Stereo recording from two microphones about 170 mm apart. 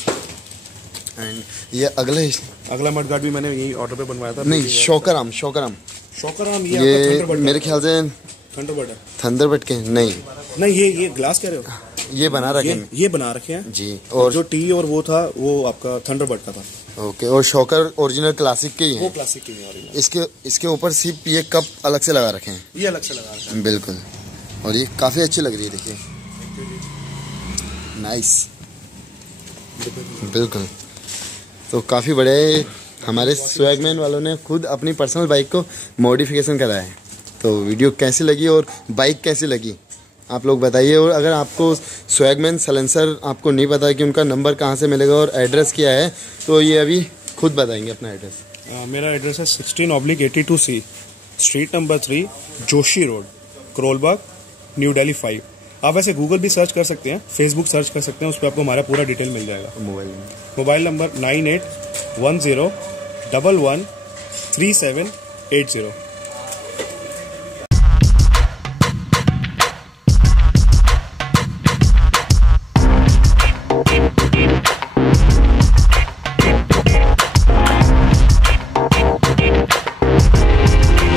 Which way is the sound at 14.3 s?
30° left (ahead or behind).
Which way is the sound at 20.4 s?
15° right (ahead or behind).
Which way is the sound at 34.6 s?
10° left (ahead or behind).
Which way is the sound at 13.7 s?
10° right (ahead or behind).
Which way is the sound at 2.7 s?
45° right (ahead or behind).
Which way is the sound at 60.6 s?
50° left (ahead or behind).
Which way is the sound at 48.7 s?
40° left (ahead or behind).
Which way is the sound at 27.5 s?
30° right (ahead or behind).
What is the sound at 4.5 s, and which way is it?
Speech, 10° left (ahead or behind).